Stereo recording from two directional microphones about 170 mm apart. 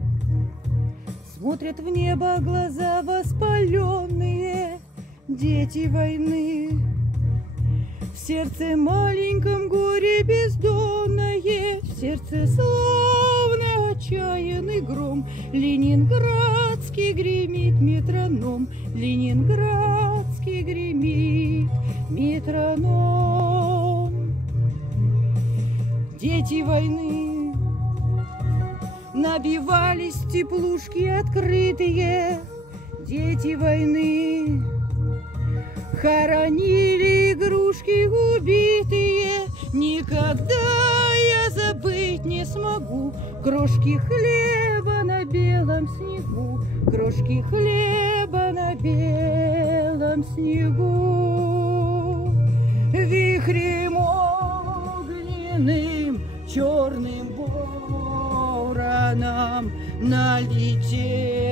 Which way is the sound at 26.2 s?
50° right (ahead or behind).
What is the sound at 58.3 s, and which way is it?
Music, 30° right (ahead or behind).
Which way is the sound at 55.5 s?
30° right (ahead or behind).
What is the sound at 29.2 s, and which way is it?
Music, 40° right (ahead or behind).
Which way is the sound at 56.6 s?
40° right (ahead or behind).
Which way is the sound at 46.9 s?
65° right (ahead or behind).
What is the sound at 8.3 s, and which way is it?
Music, 55° right (ahead or behind).